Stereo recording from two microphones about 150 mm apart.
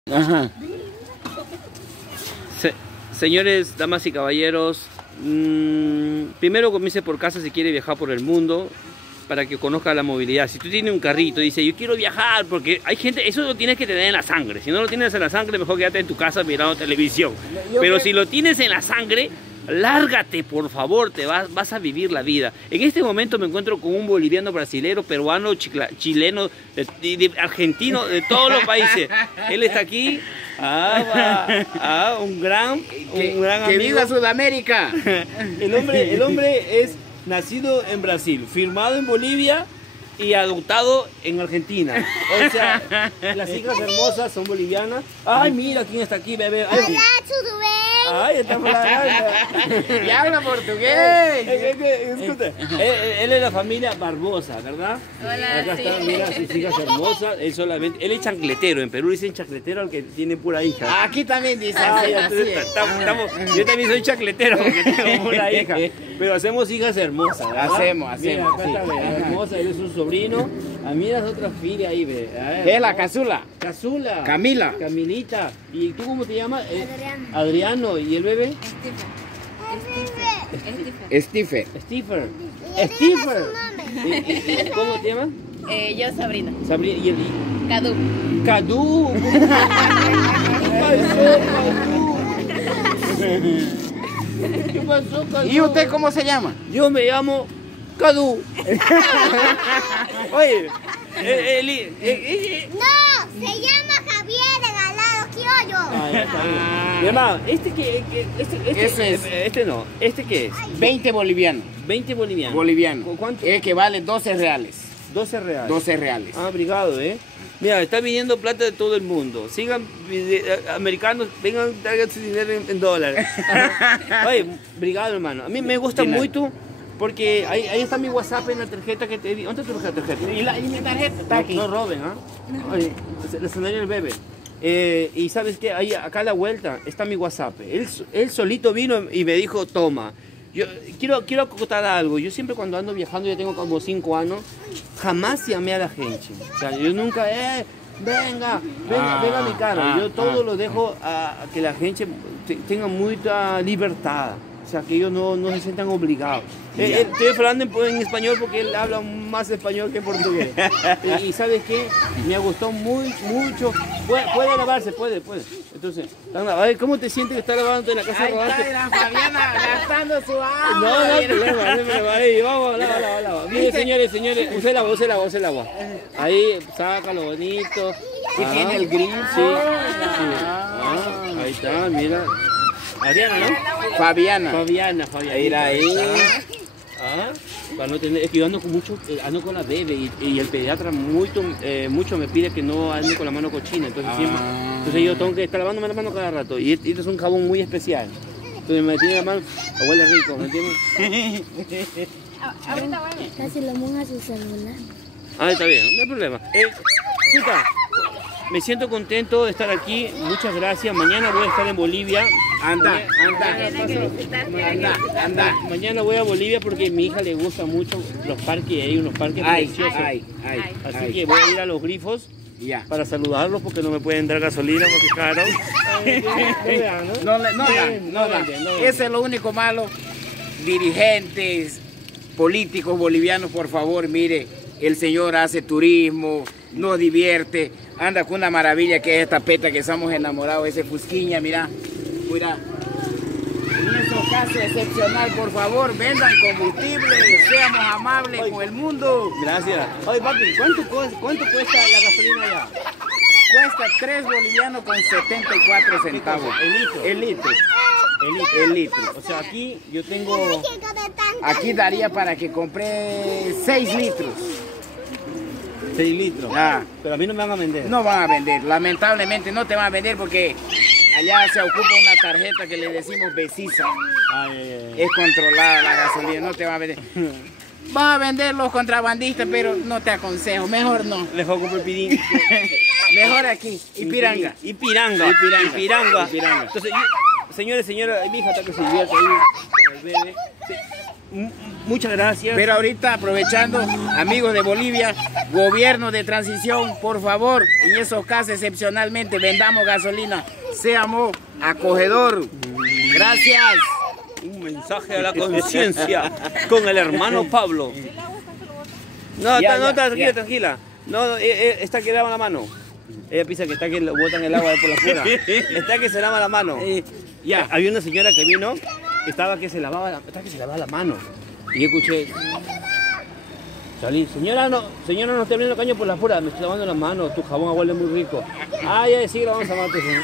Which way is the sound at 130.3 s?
50° right (ahead or behind).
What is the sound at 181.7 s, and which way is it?
Speech, 60° left (ahead or behind).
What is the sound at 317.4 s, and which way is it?
Speech, 40° right (ahead or behind).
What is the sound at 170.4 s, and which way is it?
A man's voice, 25° left (ahead or behind).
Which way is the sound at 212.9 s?
75° left (ahead or behind).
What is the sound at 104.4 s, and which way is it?
Children playing, 20° right (ahead or behind).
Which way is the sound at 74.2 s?
90° right.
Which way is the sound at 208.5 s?
5° left (ahead or behind).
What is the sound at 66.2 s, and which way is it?
Speech, 30° left (ahead or behind).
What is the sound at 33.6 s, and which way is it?
Speech, 20° right (ahead or behind).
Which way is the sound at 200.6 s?
40° right (ahead or behind).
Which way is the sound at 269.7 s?
15° right (ahead or behind).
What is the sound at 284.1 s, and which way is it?
Speech, 15° right (ahead or behind).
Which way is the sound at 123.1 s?
15° right (ahead or behind).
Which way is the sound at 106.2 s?
50° right (ahead or behind).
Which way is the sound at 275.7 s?
20° left (ahead or behind).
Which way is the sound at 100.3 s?
20° left (ahead or behind).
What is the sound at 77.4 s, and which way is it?
Speech, 35° left (ahead or behind).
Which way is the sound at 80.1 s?
15° right (ahead or behind).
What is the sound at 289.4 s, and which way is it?
Speech, 25° left (ahead or behind).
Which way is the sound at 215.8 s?
35° left (ahead or behind).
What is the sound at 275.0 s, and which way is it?
A man's voice, centre (ahead or behind).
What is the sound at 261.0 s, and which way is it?
Children playing, 40° right (ahead or behind).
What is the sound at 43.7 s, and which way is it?
Speech, 5° left (ahead or behind).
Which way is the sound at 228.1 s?
30° left (ahead or behind).